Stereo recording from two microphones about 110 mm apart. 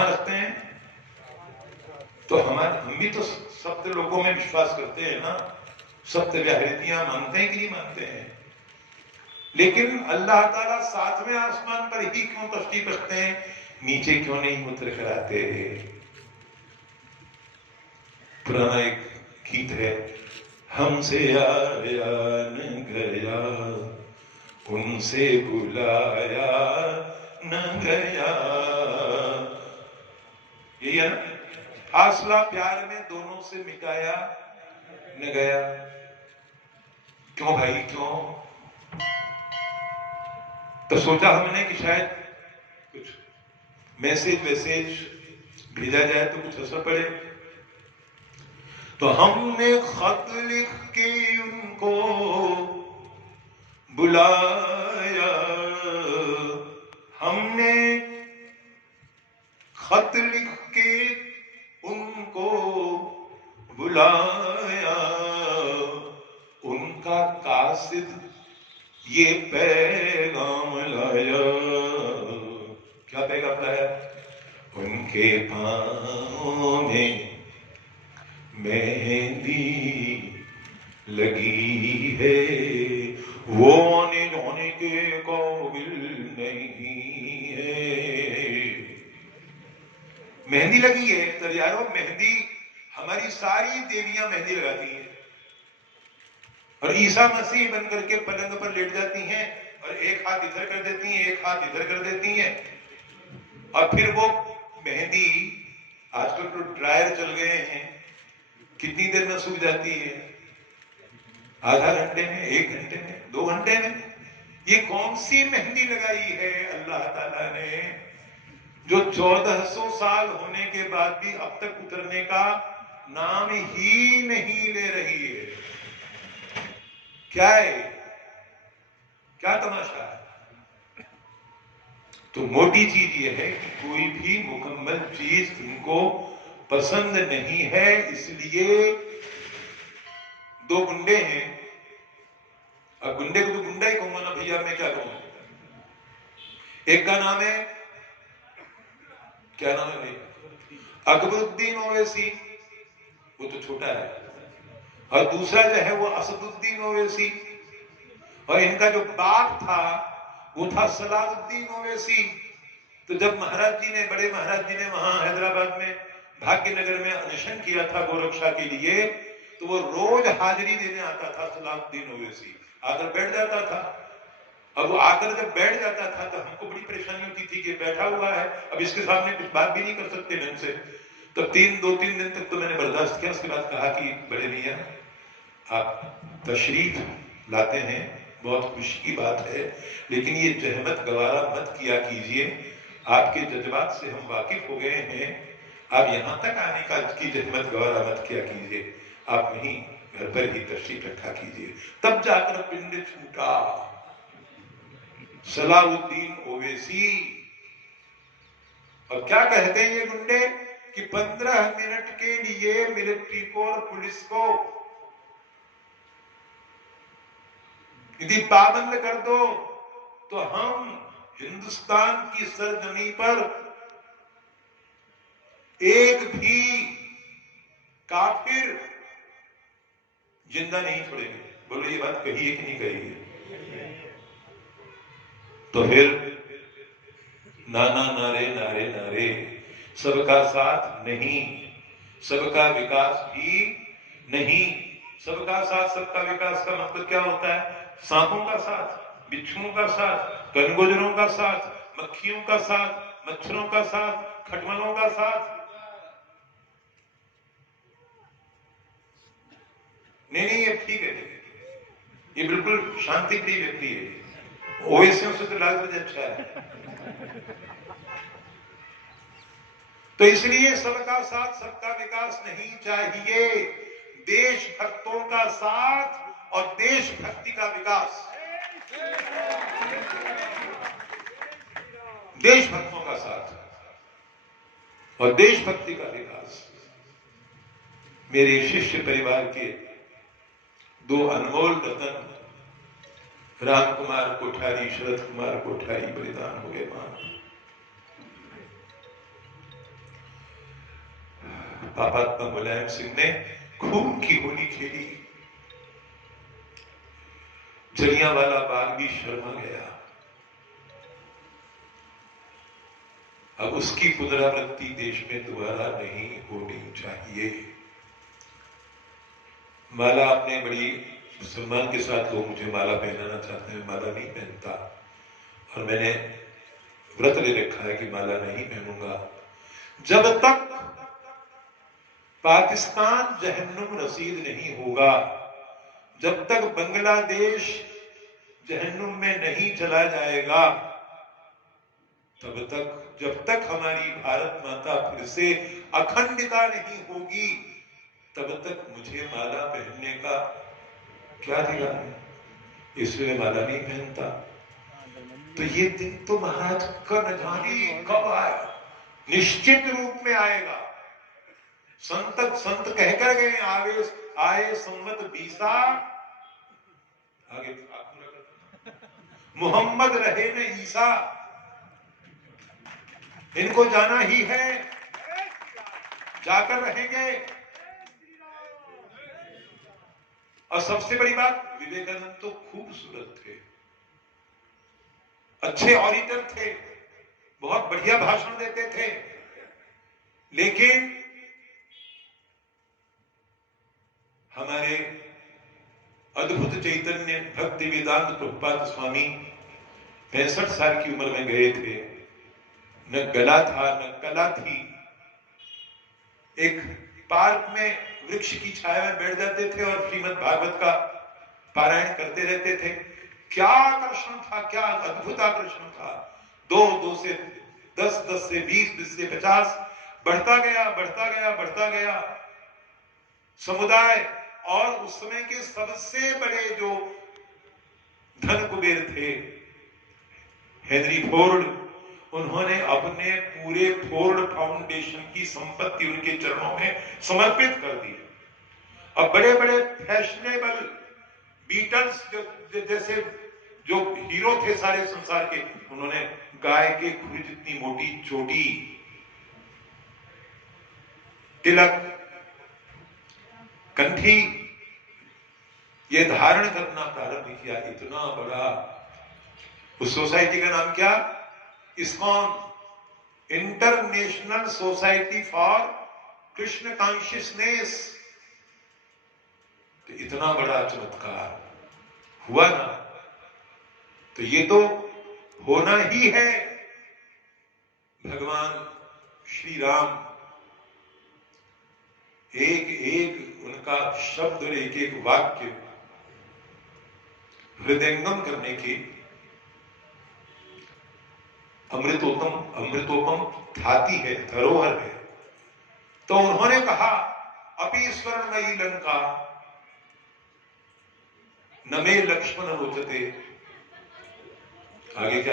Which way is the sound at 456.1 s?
25° right (ahead or behind).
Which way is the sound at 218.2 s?
30° right (ahead or behind).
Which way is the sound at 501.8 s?
30° right (ahead or behind).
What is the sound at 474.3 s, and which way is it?
A man's voice, 30° right (ahead or behind).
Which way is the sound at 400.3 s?
25° right (ahead or behind).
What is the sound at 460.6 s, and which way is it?
A man's voice, 30° right (ahead or behind).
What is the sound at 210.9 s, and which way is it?
A man's voice, 30° right (ahead or behind).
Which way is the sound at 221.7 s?
30° right (ahead or behind).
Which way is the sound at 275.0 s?
30° right (ahead or behind).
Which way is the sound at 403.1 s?
25° right (ahead or behind).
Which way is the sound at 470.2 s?
30° right (ahead or behind).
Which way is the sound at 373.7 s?
30° right (ahead or behind).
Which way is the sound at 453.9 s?
25° right (ahead or behind).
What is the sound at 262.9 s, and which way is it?
A man's voice, 25° right (ahead or behind).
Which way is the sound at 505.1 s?
20° right (ahead or behind).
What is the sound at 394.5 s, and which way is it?
A man's voice, 25° right (ahead or behind).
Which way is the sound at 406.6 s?
25° right (ahead or behind).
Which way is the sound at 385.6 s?
30° right (ahead or behind).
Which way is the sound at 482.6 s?
30° right (ahead or behind).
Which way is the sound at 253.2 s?
20° right (ahead or behind).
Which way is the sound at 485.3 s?
30° right (ahead or behind).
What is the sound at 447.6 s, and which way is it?
A man's voice, 20° right (ahead or behind).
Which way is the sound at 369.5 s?
30° right (ahead or behind).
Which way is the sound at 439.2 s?
20° right (ahead or behind).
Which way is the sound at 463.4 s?
30° right (ahead or behind).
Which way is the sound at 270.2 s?
30° right (ahead or behind).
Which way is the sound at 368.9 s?
45° right (ahead or behind).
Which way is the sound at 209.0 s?
30° right (ahead or behind).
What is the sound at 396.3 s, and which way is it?
A man's voice, 25° right (ahead or behind).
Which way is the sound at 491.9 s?
30° right (ahead or behind).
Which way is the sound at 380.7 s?
25° right (ahead or behind).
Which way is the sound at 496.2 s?
30° right (ahead or behind).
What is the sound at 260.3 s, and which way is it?
A man's voice, 25° right (ahead or behind).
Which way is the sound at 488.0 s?
30° right (ahead or behind).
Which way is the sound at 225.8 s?
30° right (ahead or behind).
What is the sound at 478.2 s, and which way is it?
A man's voice, 30° right (ahead or behind).